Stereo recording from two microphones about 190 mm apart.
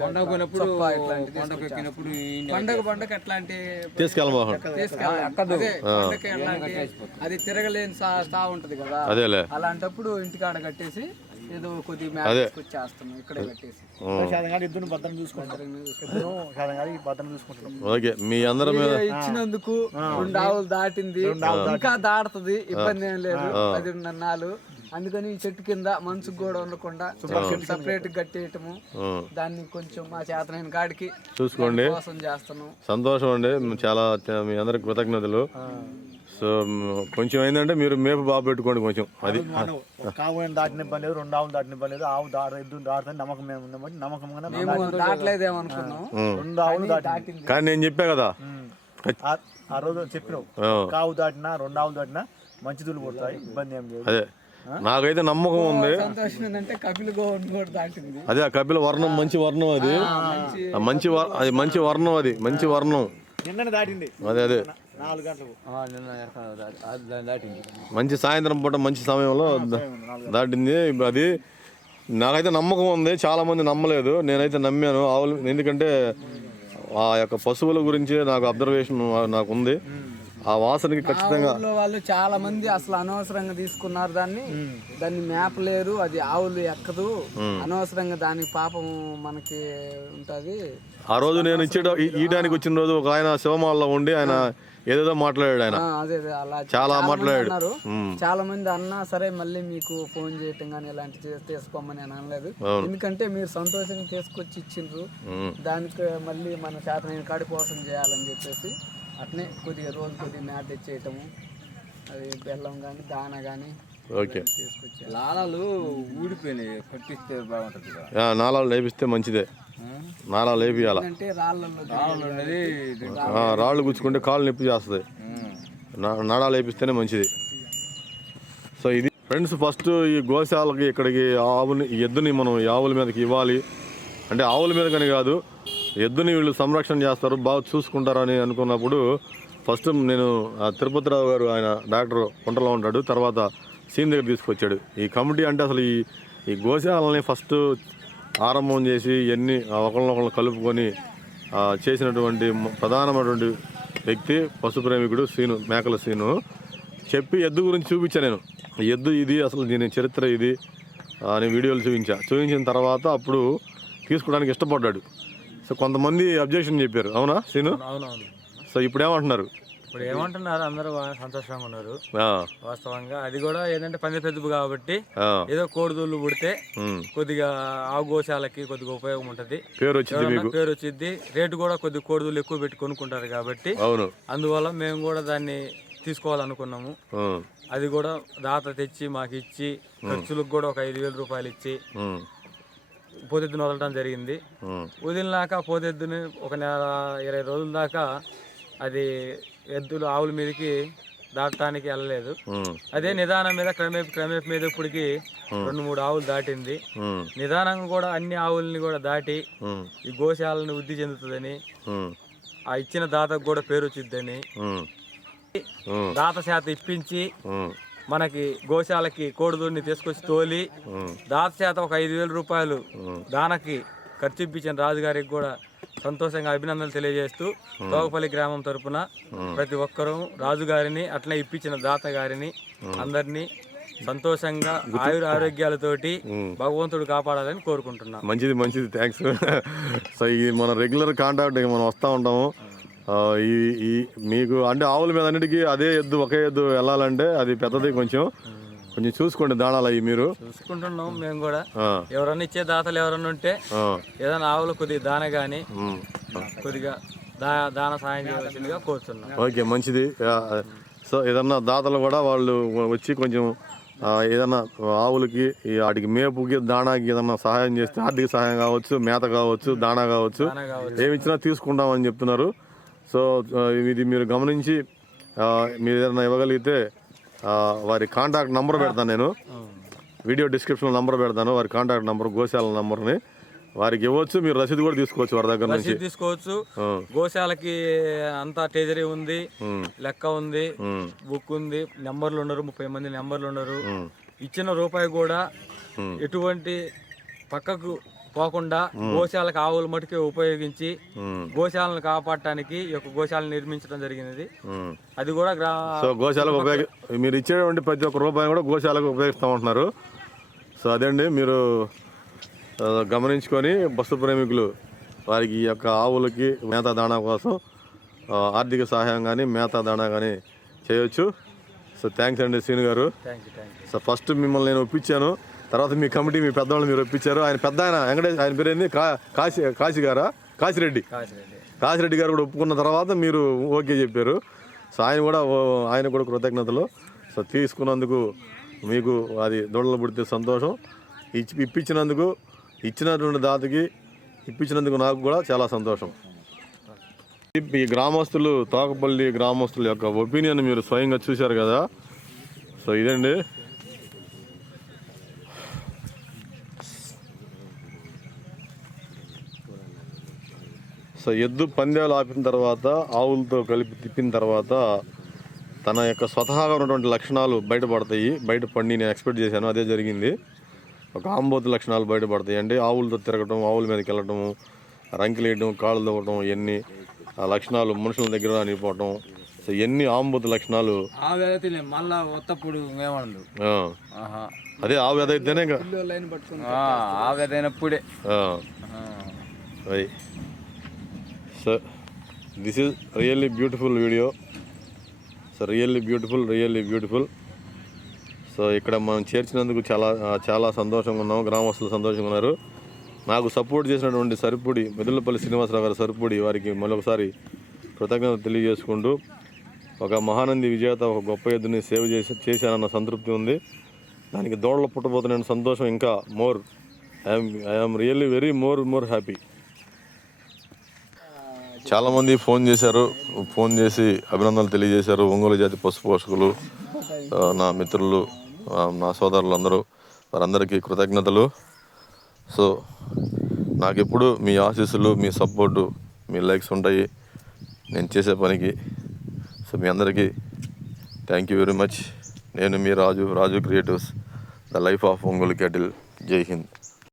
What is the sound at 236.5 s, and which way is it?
Speech, 5° left (ahead or behind).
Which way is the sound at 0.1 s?
70° left (ahead or behind).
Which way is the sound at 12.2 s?
Centre (ahead or behind).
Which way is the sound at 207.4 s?
5° right (ahead or behind).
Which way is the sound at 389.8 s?
10° right (ahead or behind).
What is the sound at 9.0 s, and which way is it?
Speech, 10° right (ahead or behind).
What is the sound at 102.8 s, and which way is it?
Chime, 15° right (ahead or behind).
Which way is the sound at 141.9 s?
10° right (ahead or behind).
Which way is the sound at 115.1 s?
70° left (ahead or behind).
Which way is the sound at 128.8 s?
Centre (ahead or behind).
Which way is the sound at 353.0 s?
5° right (ahead or behind).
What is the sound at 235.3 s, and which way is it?
Speech, centre (ahead or behind).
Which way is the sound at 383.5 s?
10° right (ahead or behind).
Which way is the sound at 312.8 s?
5° right (ahead or behind).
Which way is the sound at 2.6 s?
55° right (ahead or behind).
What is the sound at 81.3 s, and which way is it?
Speech, 15° right (ahead or behind).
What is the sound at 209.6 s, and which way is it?
Speech, 10° left (ahead or behind).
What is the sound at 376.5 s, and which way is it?
Speech, 10° left (ahead or behind).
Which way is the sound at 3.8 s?
25° right (ahead or behind).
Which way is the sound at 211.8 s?
5° left (ahead or behind).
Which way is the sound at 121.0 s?
50° right (ahead or behind).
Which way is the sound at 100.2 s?
20° right (ahead or behind).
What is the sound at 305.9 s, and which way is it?
Speech, 5° right (ahead or behind).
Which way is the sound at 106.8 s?
10° right (ahead or behind).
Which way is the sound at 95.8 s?
15° right (ahead or behind).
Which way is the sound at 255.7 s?
10° left (ahead or behind).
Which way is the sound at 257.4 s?
Centre (ahead or behind).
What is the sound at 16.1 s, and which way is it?
Speech, 5° left (ahead or behind).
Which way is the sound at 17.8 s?
5° left (ahead or behind).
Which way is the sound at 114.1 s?
10° left (ahead or behind).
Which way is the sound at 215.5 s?
Centre (ahead or behind).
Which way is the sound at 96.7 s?
Centre (ahead or behind).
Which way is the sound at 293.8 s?
10° left (ahead or behind).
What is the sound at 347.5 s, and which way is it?
Speech, 5° right (ahead or behind).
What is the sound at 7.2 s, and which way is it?
Speech, 50° right (ahead or behind).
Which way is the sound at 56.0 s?
45° right (ahead or behind).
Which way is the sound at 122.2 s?
55° left (ahead or behind).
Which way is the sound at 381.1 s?
65° left (ahead or behind).